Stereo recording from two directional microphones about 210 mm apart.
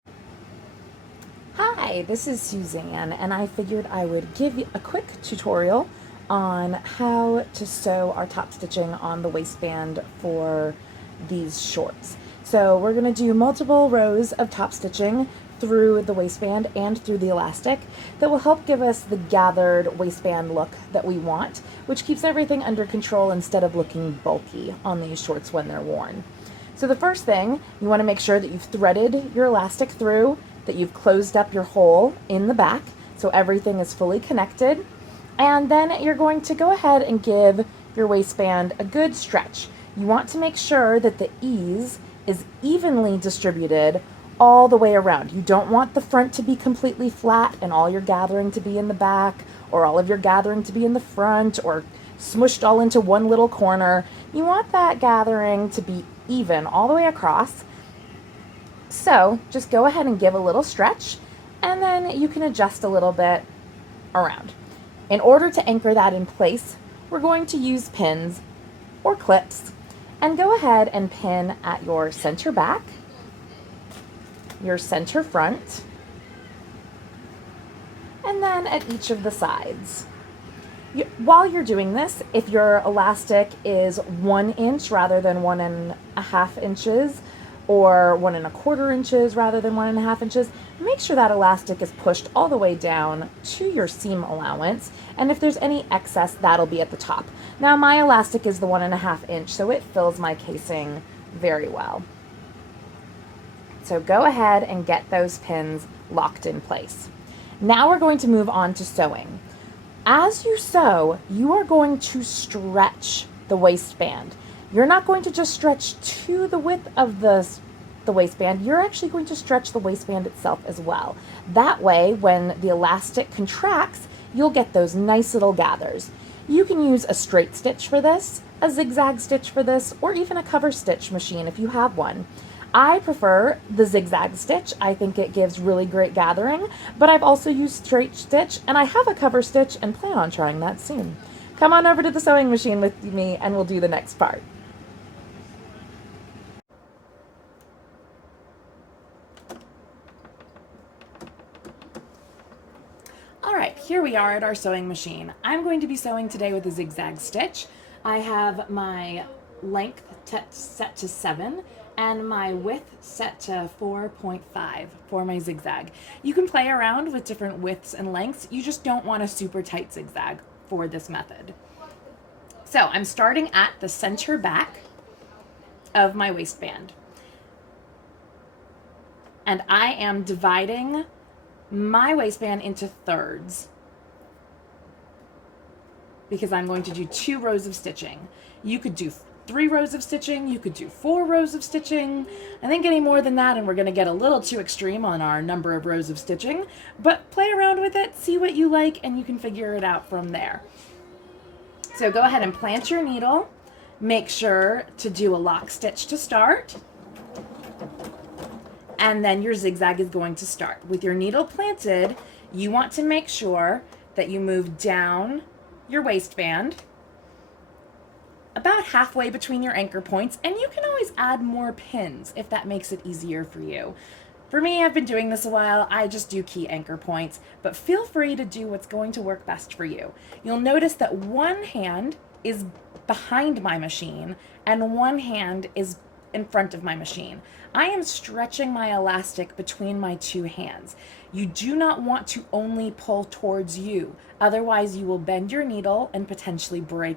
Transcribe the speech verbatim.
Hi, this is Suzanne, and I figured I would give you a quick tutorial on how to sew our top stitching on the waistband for these shorts. So we're going to do multiple rows of top stitching through the waistband and through the elastic that will help give us the gathered waistband look that we want, which keeps everything under control instead of looking bulky on these shorts when they're worn. So the first thing, you want to make sure that you've threaded your elastic through, that you've closed up your hole in the back so everything is fully connected, and then you're going to go ahead and give your waistband a good stretch. You want to make sure that the ease is evenly distributed all the way around. You don't want the front to be completely flat and all your gathering to be in the back, or all of your gathering to be in the front, or smushed all into one little corner. You want that gathering to be even all the way across. So just go ahead and give a little stretch, and then you can adjust a little bit around. In order to anchor that in place, we're going to use pins or clips, and go ahead and pin at your center back, your center front, and then at each of the sides. You, while you're doing this, if your elastic is one inch rather than one and a half inches, or one and a quarter inches rather than one and a half inches, make sure that elastic is pushed all the way down to your seam allowance, and if there's any excess, that'll be at the top. Now my elastic is the one and a half inch, so it fills my casing very well. So go ahead and get those pins locked in place. Now we're going to move on to sewing. As you sew, you are going to stretch the waistband. You're not going to just stretch to the width of the, the waistband, you're actually going to stretch the waistband itself as well. That way, when the elastic contracts, you'll get those nice little gathers. You can use a straight stitch for this, a zigzag stitch for this, or even a cover stitch machine if you have one. I prefer the zigzag stitch. I think it gives really great gathering, but I've also used straight stitch, and I have a cover stitch and plan on trying that soon. Come on over to the sewing machine with me and we'll do the next part. All right, here we are at our sewing machine. I'm going to be sewing today with a zigzag stitch. I have my length set to seven and my width set to four point five for my zigzag. You can play around with different widths and lengths. You just don't want a super tight zigzag for this method. So I'm starting at the center back of my waistband, and I am dividing my waistband into thirds because I'm going to do two rows of stitching. You could do three rows of stitching, you could do four rows of stitching. I think any more than that and we're gonna get a little too extreme on our number of rows of stitching, but play around with it, see what you like, and you can figure it out from there. So go ahead and plant your needle. Make sure to do a lock stitch to start, and then your zigzag is going to start. With your needle planted, you want to make sure that you move down your waistband about halfway between your anchor points, and you can always add more pins if that makes it easier for you. For me, I've been doing this a while, I just do key anchor points, but feel free to do what's going to work best for you. You'll notice that one hand is behind my machine and one hand is in front of my machine. I am stretching my elastic between my two hands. You do not want to only pull towards you, otherwise you will bend your needle and potentially break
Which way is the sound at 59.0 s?
15° right (ahead or behind).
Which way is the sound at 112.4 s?
20° right (ahead or behind).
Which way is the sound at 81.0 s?
20° right (ahead or behind).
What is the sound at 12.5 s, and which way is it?
Speech, 20° right (ahead or behind).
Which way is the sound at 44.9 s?
20° right (ahead or behind).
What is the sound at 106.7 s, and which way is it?
A woman's voice, 25° right (ahead or behind).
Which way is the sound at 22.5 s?
20° right (ahead or behind).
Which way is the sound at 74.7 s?
20° right (ahead or behind).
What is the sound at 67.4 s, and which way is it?
A woman's voice, 25° right (ahead or behind).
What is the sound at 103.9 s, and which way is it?
A woman's voice, 10° right (ahead or behind).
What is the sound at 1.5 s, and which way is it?
Speech, 25° right (ahead or behind).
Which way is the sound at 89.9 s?
20° right (ahead or behind).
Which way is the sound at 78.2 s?
20° right (ahead or behind).